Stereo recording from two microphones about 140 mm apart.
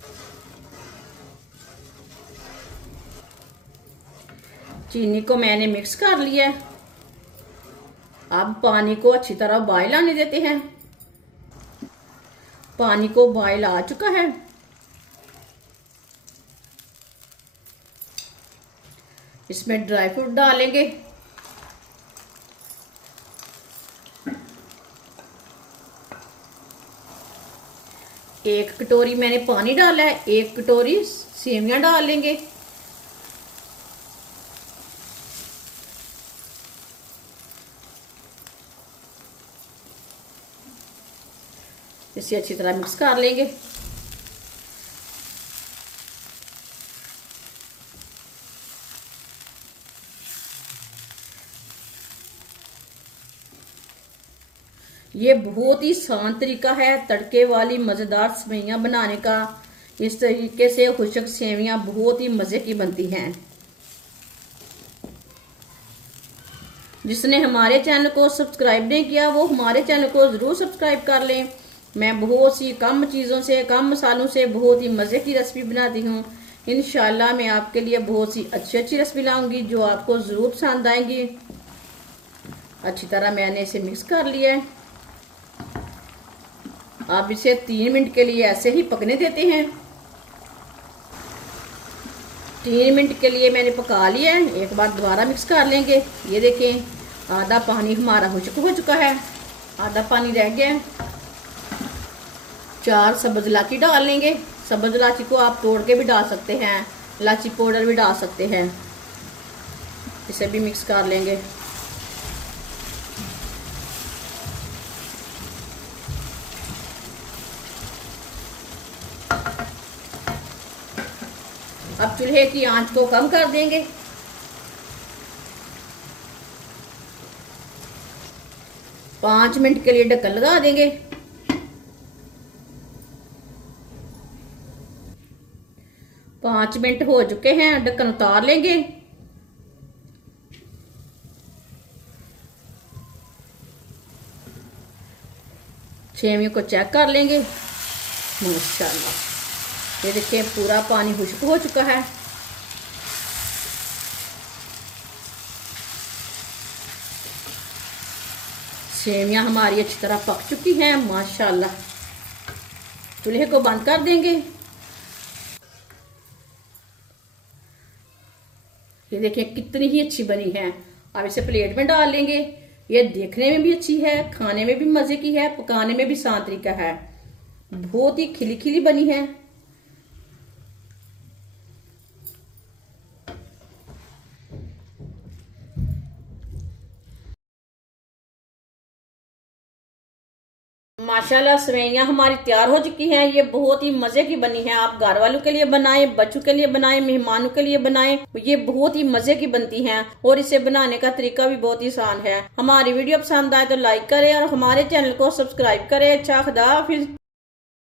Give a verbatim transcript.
चीनी को मैंने मिक्स कर लिया है। अब पानी को अच्छी तरह बॉयल आने देते हैं। पानी को बॉयल आ चुका है। इसमें ड्राई फ्रूट डालेंगे। एक कटोरी मैंने पानी डाला है, एक कटोरी सेवियां डाल लेंगे। इसे अच्छी तरह मिक्स कर लेंगे। ये बहुत ही आसान तरीका है तड़के वाली मजेदार सेवइयां बनाने का। इस तरीके से खुशक सेवइयां बहुत ही मजे की बनती हैं। जिसने हमारे चैनल को सब्सक्राइब नहीं किया वो हमारे चैनल को जरूर सब्सक्राइब कर लें। मैं बहुत सी कम चीज़ों से कम मसालों से बहुत ही मज़े की रेसिपी बनाती हूँ। इंशाल्लाह मैं आपके लिए बहुत सी अच्छी अच्छी रेसिपी लाऊंगी जो आपको ज़रूर पसंद आएंगी। अच्छी तरह मैंने इसे मिक्स कर लिया है। अब इसे तीन मिनट के लिए ऐसे ही पकने देते हैं। तीन मिनट के लिए मैंने पका लिया है। एक बार दोबारा मिक्स कर लेंगे। ये देखें आधा पानी हमारा हो चुका हो चुका है, आधा पानी रह गया है। चार सब्ज इलायची डाल लेंगे। सब्ज इलायची को आप तोड़ के भी डाल सकते हैं, इलायची पाउडर भी डाल सकते हैं। इसे भी मिक्स कर लेंगे। अब चूल्हे की आंच को कम कर देंगे। पांच मिनट के लिए ढक्कन लगा देंगे। पांच मिनट हो चुके हैं, ढक्कन उतार लेंगे। सेवइयों को चेक कर लेंगे। माशाल्लाह ये देखिए पूरा पानी खुश्क हो चुका है। सेवइयां हमारी अच्छी तरह पक चुकी हैं माशाल्लाह। चूल्हे को बंद कर देंगे। ये देखिए कितनी ही अच्छी बनी है। अब इसे प्लेट में डाल लेंगे। ये देखने में भी अच्छी है, खाने में भी मजे की है, पकाने में भी आसान तरीका है। बहुत ही खिली खिली बनी है। माशाल्लाह सेवइयां हमारी तैयार हो चुकी हैं। ये बहुत ही मजे की बनी है। आप घर वालों के लिए बनाएं, बच्चों के लिए बनाएं, मेहमानों के लिए बनाएं। ये बहुत ही मजे की बनती हैं और इसे बनाने का तरीका भी बहुत ही आसान है। हमारी वीडियो पसंद आए तो लाइक करें और हमारे चैनल को सब्सक्राइब करें। अच्छा खुदा हाफिज।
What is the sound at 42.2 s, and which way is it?
Speech, 70° right (ahead or behind).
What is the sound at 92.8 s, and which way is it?
Speech, 90° right.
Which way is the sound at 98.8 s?
90° right.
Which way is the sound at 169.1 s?
90° right.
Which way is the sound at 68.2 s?
90° right.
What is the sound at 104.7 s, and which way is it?
Speech, 90° right.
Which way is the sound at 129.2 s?
90° right.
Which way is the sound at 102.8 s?
90° right.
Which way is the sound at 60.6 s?
90° right.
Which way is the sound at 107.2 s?
90° right.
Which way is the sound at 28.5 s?
90° right.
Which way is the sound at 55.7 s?
90° right.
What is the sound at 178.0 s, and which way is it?
A woman's voice, 90° right.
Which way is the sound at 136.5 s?
90° right.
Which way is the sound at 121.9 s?
90° right.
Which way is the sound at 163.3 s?
90° right.